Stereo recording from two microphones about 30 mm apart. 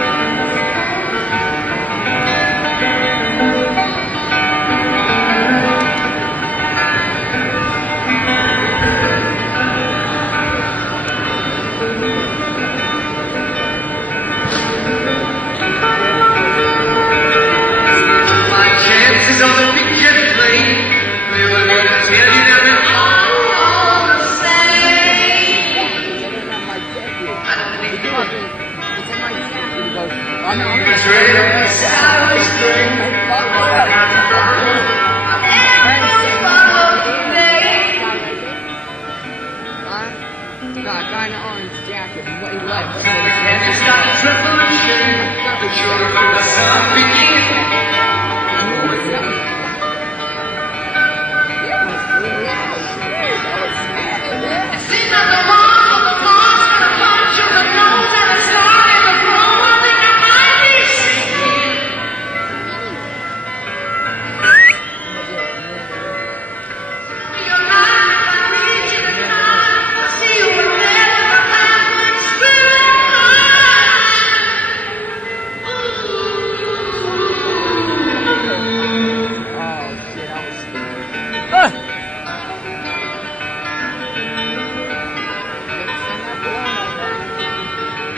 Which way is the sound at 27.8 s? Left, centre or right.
Left.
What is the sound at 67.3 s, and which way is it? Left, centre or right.
Music, left.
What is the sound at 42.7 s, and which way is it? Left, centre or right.
Music, left.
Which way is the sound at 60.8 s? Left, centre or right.
Left.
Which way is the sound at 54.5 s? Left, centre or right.
Left.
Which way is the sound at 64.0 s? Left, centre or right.
Left.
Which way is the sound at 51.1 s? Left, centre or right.
Left.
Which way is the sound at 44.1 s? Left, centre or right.
Left.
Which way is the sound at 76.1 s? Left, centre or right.
Left.